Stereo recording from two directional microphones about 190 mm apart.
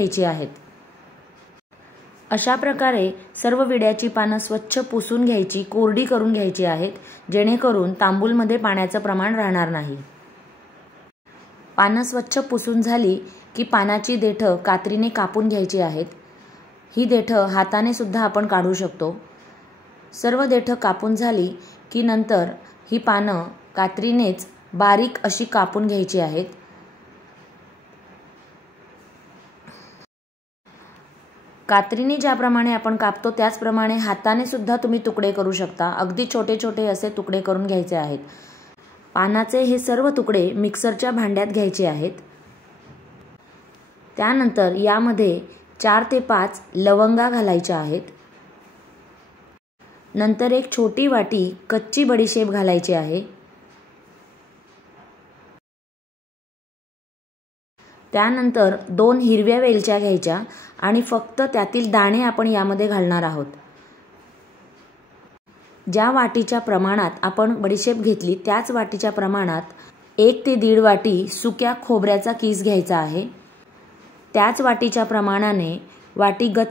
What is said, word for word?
घ्यायची आहेत। अशा प्रकारे सर्व विड्याची पानं स्वच्छ पुसून घ्यायची, कोरडी करून घ्यायची आहेत, जेणेकरून तांबूलमध्ये पाण्याचं प्रमाण राहणार नाही। पानं स्वच्छ पुसून झाली की पानाची देठं कात्रीने कापून घ्यायची आहेत। ही देठं हाताने सुद्धा आपण काढू शकतो। सर्व देठं कापून झाली की नंतर ही पानं कात्रीनेच बारीक अशी कापून घ्यायची आहेत। कात्रीने ज्याप्रमाणे आपण कापतो त्याचप्रमाणे हाताने सुद्धा तुम्ही तुकडे करू शकता। अगदी छोटे छोटे असे तुकडे करून घ्यायचे आहेत। पानाचे हे सर्व तुकडे मिक्सरच्या भांड्यात घ्यायचे आहेत। त्यानंतर यामध्ये चार ते पाच लवंगा घालायच्या आहेत। नंतर एक छोटी वाटी कच्ची बडीशेप घालायची आहे। त्यानंतर दोन हिरव्या वेलच्या घ्यायच्या आणि फक्त त्यातील दाणे आपण यामध्ये घालणार आहोत। ज्या वाटीच्या प्रमाणात आपण बडीशेप घेतली त्याच वाटीच्या प्रमाणात एक ते दीड वाटी सुक्या खोबऱ्याचा किस घ्यायचा आहे। त्याच वाटीच्या प्रमाणाने वाटी गच्च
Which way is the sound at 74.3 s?
15° left (ahead or behind).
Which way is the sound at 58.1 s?
15° left (ahead or behind).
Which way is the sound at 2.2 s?
10° left (ahead or behind).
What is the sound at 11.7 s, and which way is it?
A woman's voice, 15° left (ahead or behind).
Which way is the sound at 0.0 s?
15° left (ahead or behind).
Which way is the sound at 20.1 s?
15° left (ahead or behind).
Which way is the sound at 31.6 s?
15° left (ahead or behind).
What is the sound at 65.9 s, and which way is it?
A woman's voice, 15° left (ahead or behind).